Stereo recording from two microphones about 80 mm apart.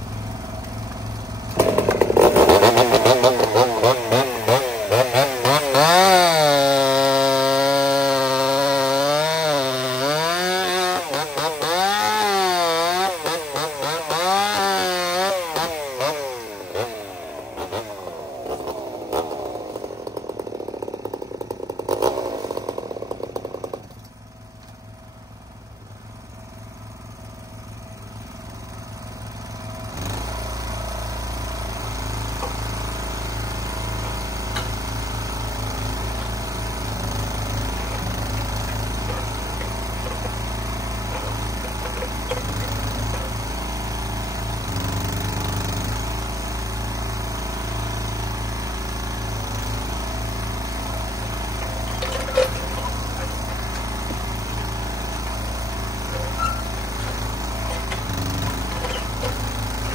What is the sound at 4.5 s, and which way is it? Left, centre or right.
Chainsaw, centre.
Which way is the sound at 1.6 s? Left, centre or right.
Right.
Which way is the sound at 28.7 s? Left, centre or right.
Right.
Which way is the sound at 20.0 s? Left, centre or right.
Right.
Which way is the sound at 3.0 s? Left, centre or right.
Centre.